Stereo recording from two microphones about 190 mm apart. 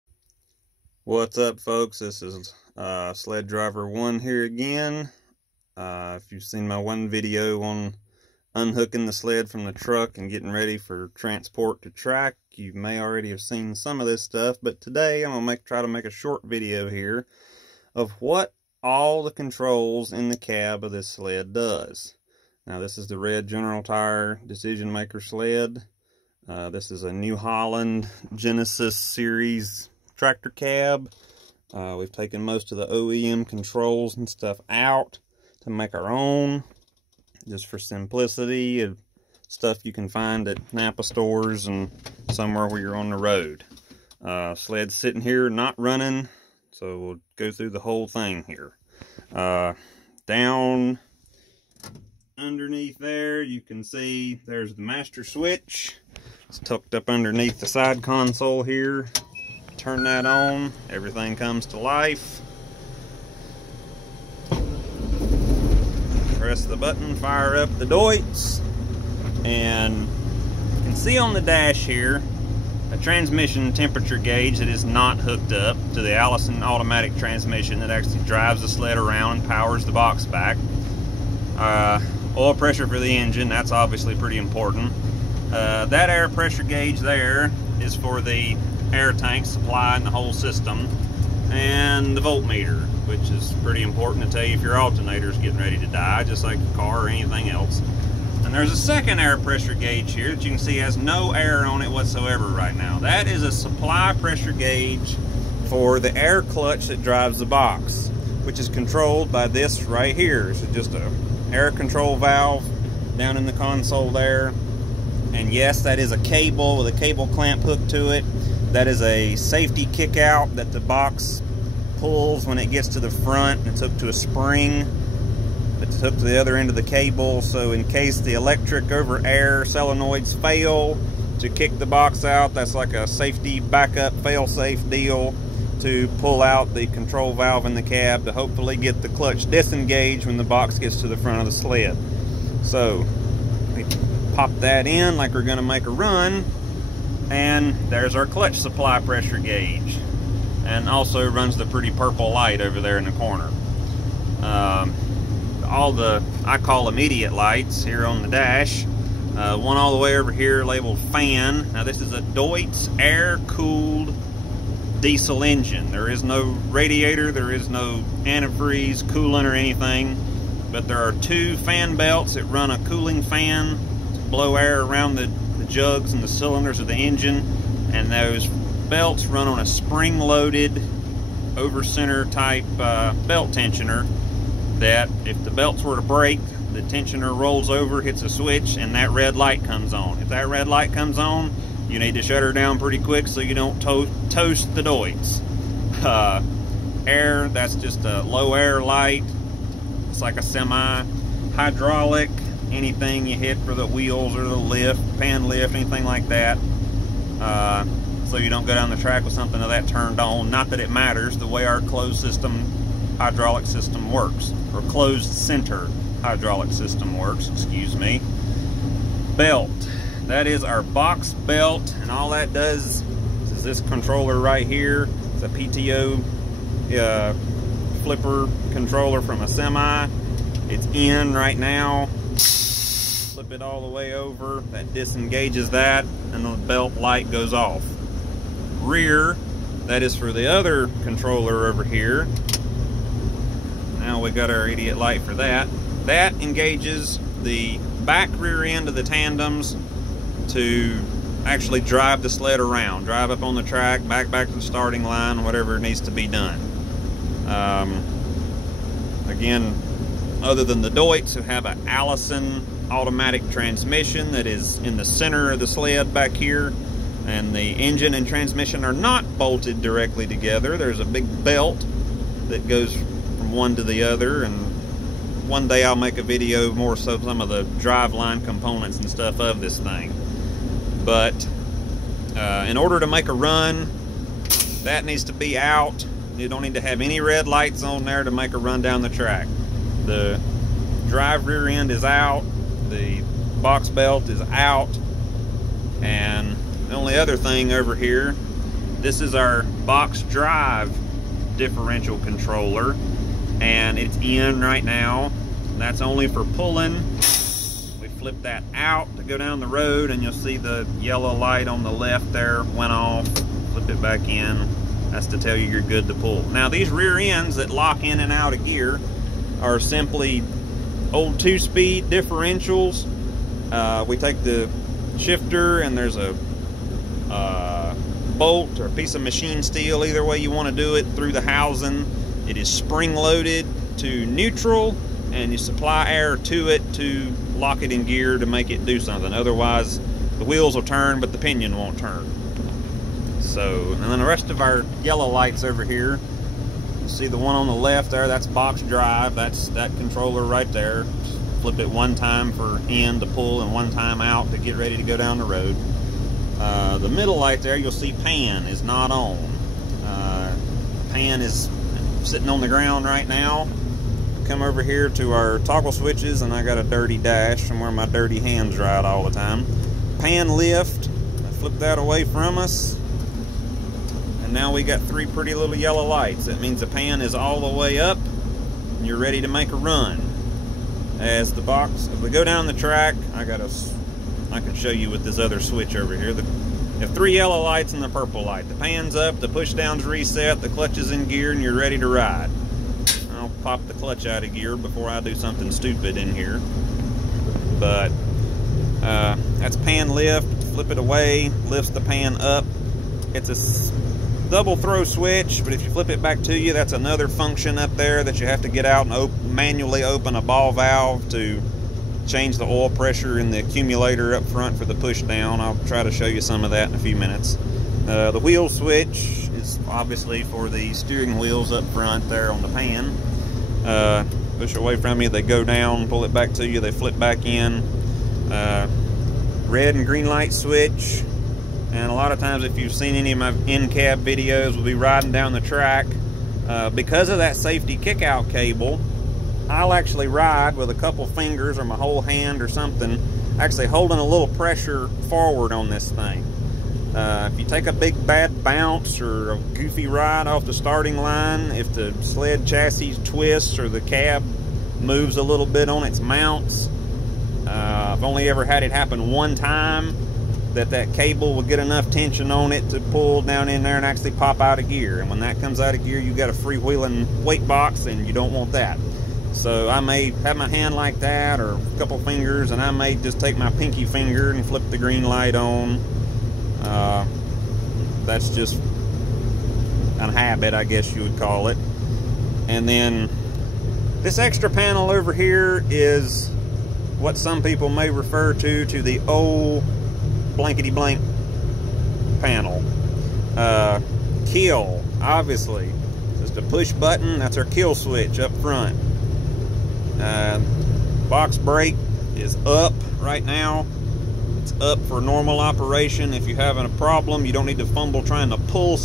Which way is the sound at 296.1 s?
5° right (ahead or behind).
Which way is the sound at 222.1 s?
15° right (ahead or behind).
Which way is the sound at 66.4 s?
Centre (ahead or behind).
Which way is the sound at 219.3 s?
10° left (ahead or behind).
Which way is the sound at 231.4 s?
10° right (ahead or behind).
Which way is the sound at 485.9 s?
15° right (ahead or behind).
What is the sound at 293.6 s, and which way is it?
Speech, 5° right (ahead or behind).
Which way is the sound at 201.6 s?
Centre (ahead or behind).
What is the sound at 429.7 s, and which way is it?
Speech, 15° right (ahead or behind).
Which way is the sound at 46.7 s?
10° right (ahead or behind).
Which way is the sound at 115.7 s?
20° right (ahead or behind).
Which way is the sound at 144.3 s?
10° right (ahead or behind).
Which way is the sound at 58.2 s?
15° left (ahead or behind).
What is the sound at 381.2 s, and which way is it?
Speech, 10° right (ahead or behind).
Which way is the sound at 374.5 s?
10° right (ahead or behind).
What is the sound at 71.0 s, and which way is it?
Speech, 15° right (ahead or behind).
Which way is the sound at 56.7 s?
5° left (ahead or behind).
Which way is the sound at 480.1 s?
20° right (ahead or behind).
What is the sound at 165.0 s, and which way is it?
Speech, 5° left (ahead or behind).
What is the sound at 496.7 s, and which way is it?
Speech, 15° right (ahead or behind).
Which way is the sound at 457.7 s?
10° right (ahead or behind).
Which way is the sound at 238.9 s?
5° right (ahead or behind).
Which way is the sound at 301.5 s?
5° left (ahead or behind).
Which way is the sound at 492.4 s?
15° right (ahead or behind).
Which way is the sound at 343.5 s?
5° right (ahead or behind).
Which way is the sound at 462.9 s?
10° right (ahead or behind).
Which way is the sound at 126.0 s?
15° right (ahead or behind).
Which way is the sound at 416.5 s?
Centre (ahead or behind).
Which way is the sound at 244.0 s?
10° right (ahead or behind).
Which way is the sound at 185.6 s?
10° left (ahead or behind).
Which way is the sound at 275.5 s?
5° left (ahead or behind).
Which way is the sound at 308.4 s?
5° left (ahead or behind).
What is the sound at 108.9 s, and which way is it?
Speech, 15° right (ahead or behind).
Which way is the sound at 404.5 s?
10° right (ahead or behind).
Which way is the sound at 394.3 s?
5° right (ahead or behind).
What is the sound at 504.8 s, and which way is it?
Speech, centre (ahead or behind).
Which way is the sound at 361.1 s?
20° right (ahead or behind).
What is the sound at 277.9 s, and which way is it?
Speech, 10° left (ahead or behind).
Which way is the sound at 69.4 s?
25° right (ahead or behind).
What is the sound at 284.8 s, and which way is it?
Speech, centre (ahead or behind).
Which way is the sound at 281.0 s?
5° left (ahead or behind).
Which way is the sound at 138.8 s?
10° right (ahead or behind).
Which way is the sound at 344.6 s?
25° right (ahead or behind).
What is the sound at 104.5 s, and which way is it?
Speech, 15° right (ahead or behind).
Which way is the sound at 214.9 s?
10° left (ahead or behind).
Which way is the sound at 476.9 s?
15° right (ahead or behind).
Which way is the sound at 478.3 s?
15° right (ahead or behind).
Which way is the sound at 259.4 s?
5° right (ahead or behind).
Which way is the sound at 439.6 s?
15° right (ahead or behind).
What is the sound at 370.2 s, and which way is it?
Speech, 15° right (ahead or behind).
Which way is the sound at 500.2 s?
15° right (ahead or behind).